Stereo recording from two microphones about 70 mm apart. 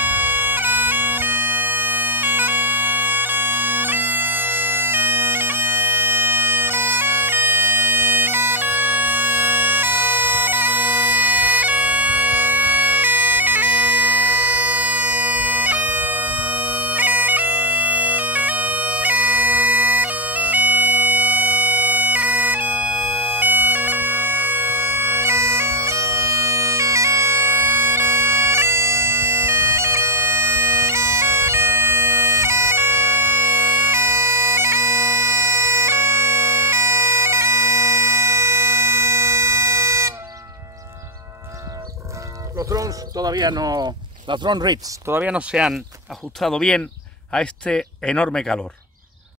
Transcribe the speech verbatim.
Los drones todavía no, las drone rigs todavía no se han ajustado bien a este enorme calor.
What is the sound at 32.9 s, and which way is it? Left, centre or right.
Bagpipes, right.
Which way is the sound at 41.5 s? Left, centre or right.
Right.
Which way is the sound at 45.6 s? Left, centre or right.
Centre.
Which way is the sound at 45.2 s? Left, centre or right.
Centre.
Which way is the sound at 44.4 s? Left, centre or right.
Right.